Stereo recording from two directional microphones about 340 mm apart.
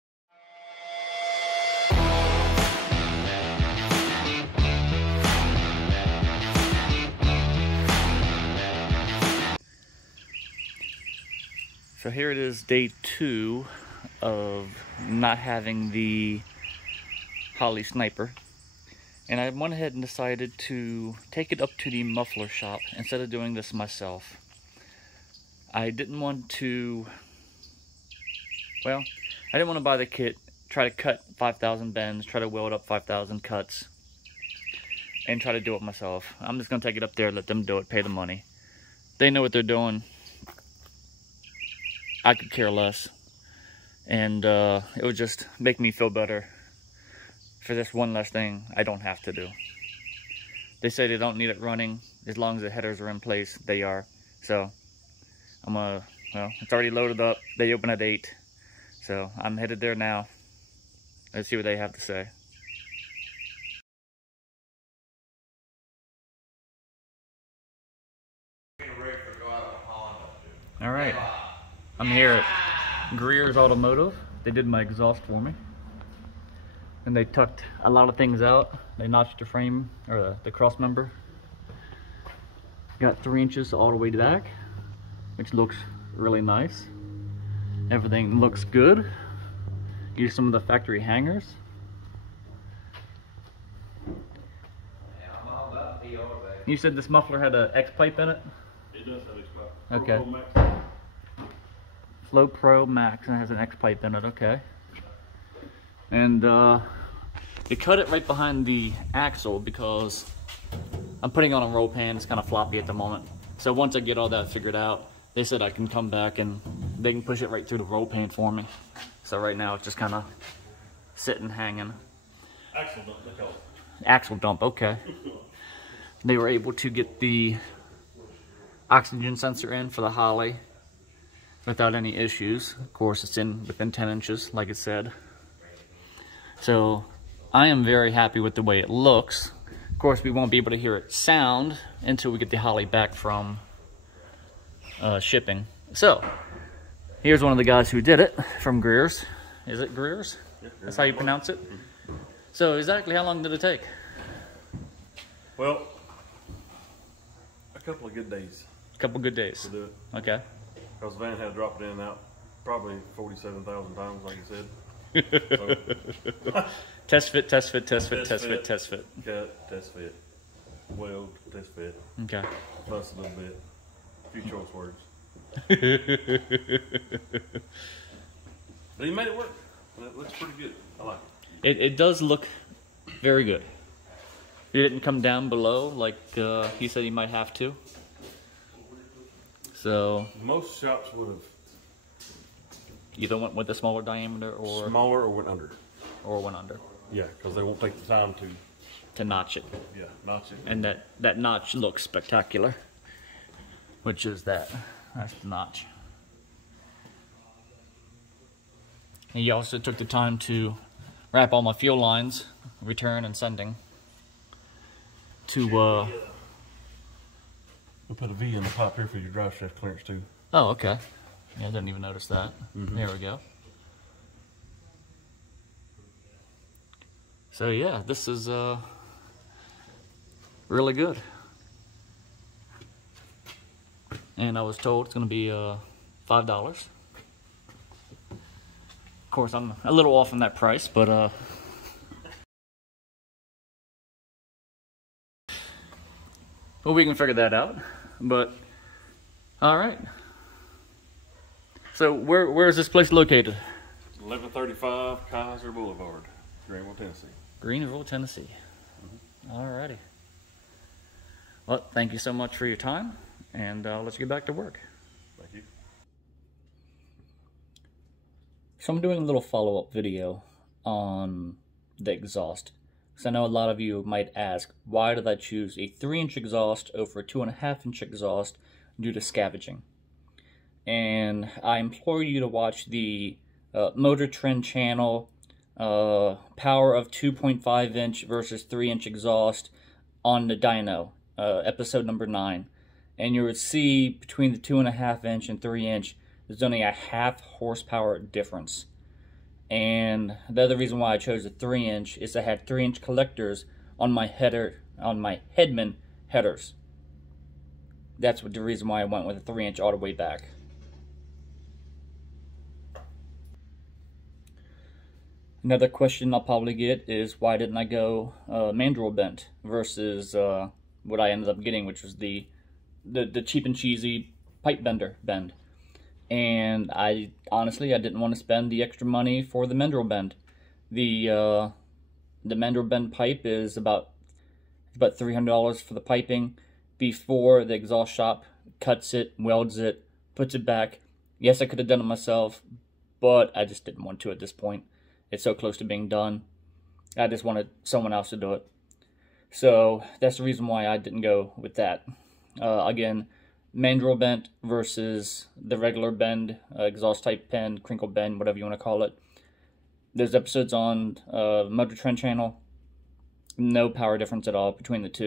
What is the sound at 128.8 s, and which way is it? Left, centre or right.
Speech, centre.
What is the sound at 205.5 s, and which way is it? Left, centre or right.
Speech, centre.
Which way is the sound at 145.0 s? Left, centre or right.
Centre.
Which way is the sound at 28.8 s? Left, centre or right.
Centre.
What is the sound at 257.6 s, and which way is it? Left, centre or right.
A man's voice, centre.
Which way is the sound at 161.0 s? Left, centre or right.
Centre.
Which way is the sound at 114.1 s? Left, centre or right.
Centre.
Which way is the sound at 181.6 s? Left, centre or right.
Centre.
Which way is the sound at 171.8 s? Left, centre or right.
Centre.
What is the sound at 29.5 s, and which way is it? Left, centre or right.
Speech, centre.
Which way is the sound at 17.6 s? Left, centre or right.
Centre.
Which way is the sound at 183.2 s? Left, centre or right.
Left.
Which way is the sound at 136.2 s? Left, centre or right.
Centre.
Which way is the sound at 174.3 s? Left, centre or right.
Centre.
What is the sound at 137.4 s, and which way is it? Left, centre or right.
Speech, centre.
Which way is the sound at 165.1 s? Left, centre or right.
Centre.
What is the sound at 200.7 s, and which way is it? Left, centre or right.
Speech, centre.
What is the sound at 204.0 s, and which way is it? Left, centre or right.
Speech, centre.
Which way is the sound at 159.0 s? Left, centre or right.
Centre.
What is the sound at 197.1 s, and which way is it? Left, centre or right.
Speech, right.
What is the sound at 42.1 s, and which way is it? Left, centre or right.
Speech, centre.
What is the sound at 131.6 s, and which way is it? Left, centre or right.
Speech, centre.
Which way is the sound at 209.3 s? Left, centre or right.
Centre.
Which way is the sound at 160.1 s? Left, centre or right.
Centre.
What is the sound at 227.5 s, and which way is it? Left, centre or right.
Speech, centre.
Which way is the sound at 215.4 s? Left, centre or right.
Centre.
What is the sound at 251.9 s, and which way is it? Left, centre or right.
A man's voice, centre.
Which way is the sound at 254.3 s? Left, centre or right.
Centre.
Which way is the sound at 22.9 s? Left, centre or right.
Centre.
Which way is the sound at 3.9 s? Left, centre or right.
Centre.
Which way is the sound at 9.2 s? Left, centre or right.
Centre.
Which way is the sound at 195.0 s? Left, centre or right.
Right.